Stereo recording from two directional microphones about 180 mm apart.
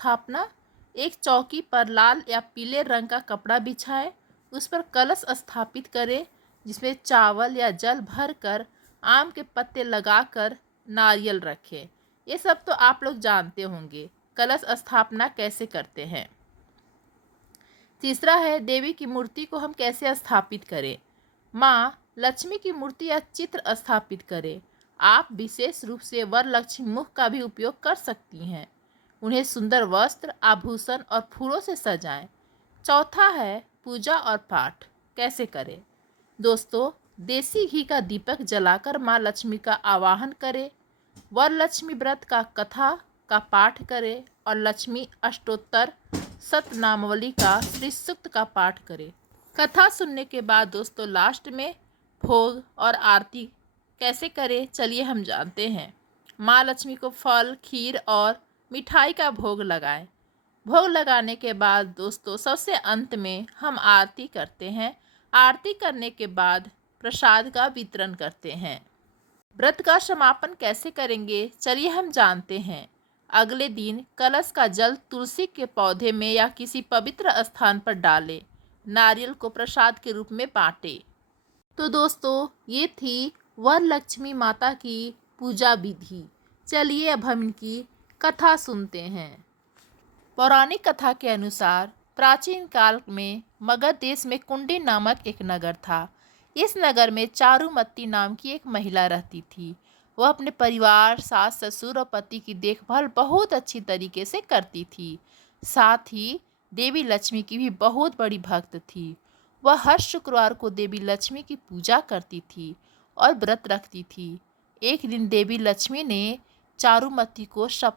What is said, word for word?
स्थापना। एक चौकी पर लाल या पीले रंग का कपड़ा बिछाएं, उस पर कलश स्थापित करें जिसमें चावल या जल भरकर आम के पत्ते लगाकर नारियल रखें। ये सब तो आप लोग जानते होंगे कलश स्थापना कैसे करते हैं। तीसरा है देवी की मूर्ति को हम कैसे स्थापित करें। माँ लक्ष्मी की मूर्ति या चित्र स्थापित करें। आप विशेष रूप से वरलक्ष्मी मुख का भी उपयोग कर सकती हैं। उन्हें सुंदर वस्त्र, आभूषण और फूलों से सजाएं। चौथा है पूजा और पाठ कैसे करें। दोस्तों, देसी घी का दीपक जलाकर माँ लक्ष्मी का आवाहन करें। वरलक्ष्मी व्रत का कथा का पाठ करें और लक्ष्मी अष्टोत्तर शतनामावली का श्री सूक्त का पाठ करें। कथा सुनने के बाद दोस्तों लास्ट में भोग और आरती कैसे करें चलिए हम जानते हैं। माँ लक्ष्मी को फल, खीर और मिठाई का भोग लगाएं। भोग लगाने के बाद दोस्तों सबसे अंत में हम आरती करते हैं। आरती करने के बाद प्रसाद का वितरण करते हैं। व्रत का समापन कैसे करेंगे चलिए हम जानते हैं। अगले दिन कलश का जल तुलसी के पौधे में या किसी पवित्र स्थान पर डालें। नारियल को प्रसाद के रूप में बांटें। तो दोस्तों ये थी वरलक्ष्मी माता की पूजा विधि। चलिए अब हम इनकी कथा सुनते हैं। पौराणिक कथा के अनुसार प्राचीन काल में मगध देश में कुंडी नामक एक नगर था। इस नगर में चारुमती नाम की एक महिला रहती थी। वह अपने परिवार, सास ससुर और पति की देखभाल बहुत अच्छी तरीके से करती थी। साथ ही देवी लक्ष्मी की भी बहुत बड़ी भक्त थी। वह हर शुक्रवार को देवी लक्ष्मी की पूजा करती थी और व्रत रखती थी। एक दिन देवी लक्ष्मी ने चारुमती को शप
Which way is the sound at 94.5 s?
45° right (ahead or behind).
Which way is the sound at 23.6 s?
25° right (ahead or behind).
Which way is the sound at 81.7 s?
25° right (ahead or behind).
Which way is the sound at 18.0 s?
25° right (ahead or behind).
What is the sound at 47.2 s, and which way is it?
A woman's voice, 25° right (ahead or behind).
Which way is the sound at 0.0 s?
25° right (ahead or behind).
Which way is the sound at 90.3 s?
35° right (ahead or behind).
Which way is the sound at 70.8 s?
30° right (ahead or behind).